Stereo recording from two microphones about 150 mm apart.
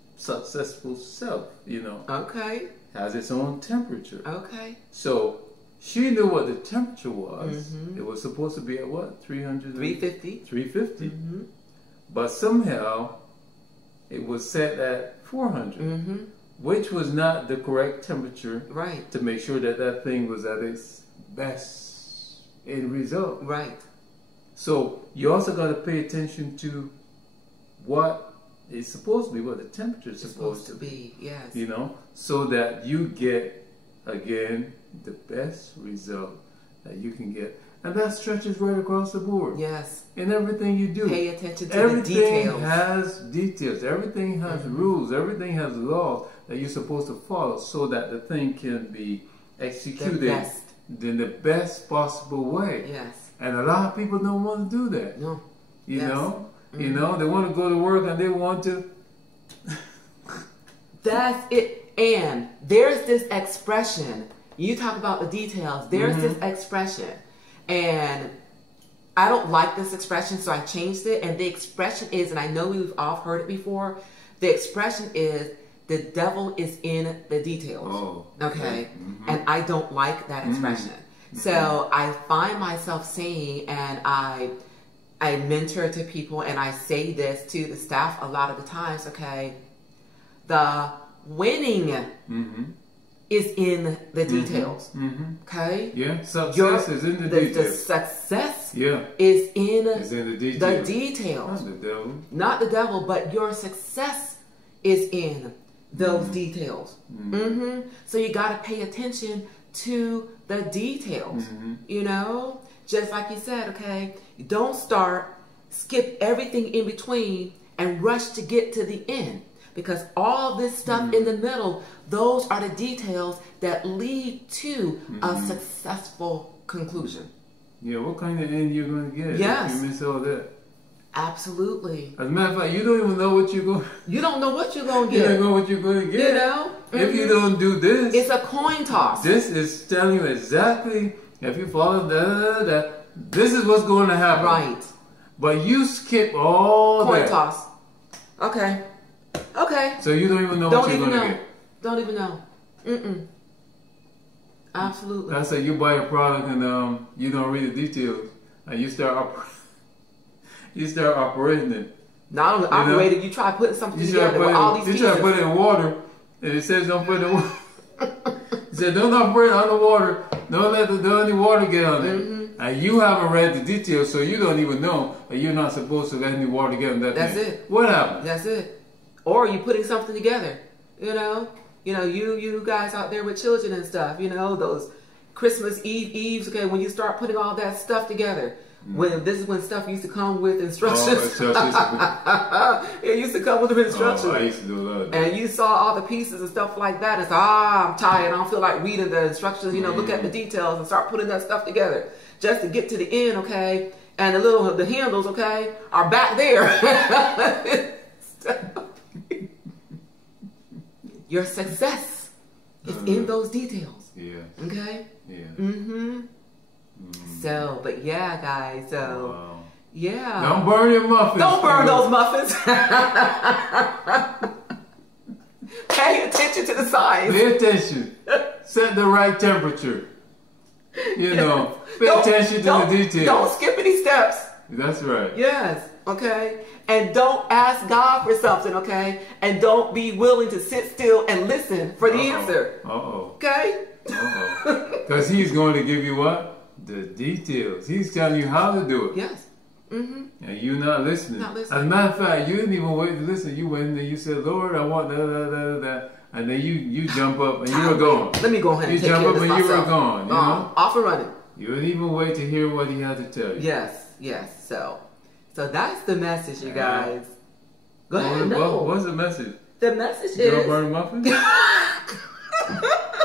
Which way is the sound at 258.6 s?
Centre (ahead or behind).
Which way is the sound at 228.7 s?
20° left (ahead or behind).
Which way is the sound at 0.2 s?
20° left (ahead or behind).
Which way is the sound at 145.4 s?
20° left (ahead or behind).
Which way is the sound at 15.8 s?
Centre (ahead or behind).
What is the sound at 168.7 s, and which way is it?
A man's voice, 25° left (ahead or behind).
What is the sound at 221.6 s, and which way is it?
Speech, centre (ahead or behind).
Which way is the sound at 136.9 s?
20° left (ahead or behind).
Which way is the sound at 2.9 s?
20° left (ahead or behind).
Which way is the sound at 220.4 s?
25° left (ahead or behind).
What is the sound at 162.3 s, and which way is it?
Speech, 5° right (ahead or behind).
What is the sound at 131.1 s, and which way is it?
A woman's voice, 5° left (ahead or behind).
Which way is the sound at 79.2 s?
5° right (ahead or behind).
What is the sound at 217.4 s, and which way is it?
Speech, centre (ahead or behind).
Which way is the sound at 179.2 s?
5° right (ahead or behind).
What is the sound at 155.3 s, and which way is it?
Speech, 20° left (ahead or behind).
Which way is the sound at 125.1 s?
20° left (ahead or behind).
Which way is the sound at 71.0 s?
Centre (ahead or behind).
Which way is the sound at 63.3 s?
Centre (ahead or behind).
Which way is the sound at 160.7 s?
20° left (ahead or behind).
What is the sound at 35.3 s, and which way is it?
Speech, 15° left (ahead or behind).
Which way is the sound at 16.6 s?
20° left (ahead or behind).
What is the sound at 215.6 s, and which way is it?
Speech, centre (ahead or behind).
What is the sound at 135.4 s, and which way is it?
A man's voice, 20° left (ahead or behind).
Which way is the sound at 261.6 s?
25° left (ahead or behind).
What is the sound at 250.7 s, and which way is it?
Speech, 20° left (ahead or behind).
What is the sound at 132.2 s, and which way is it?
A man's voice, 20° left (ahead or behind).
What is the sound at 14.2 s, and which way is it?
Speech, 15° left (ahead or behind).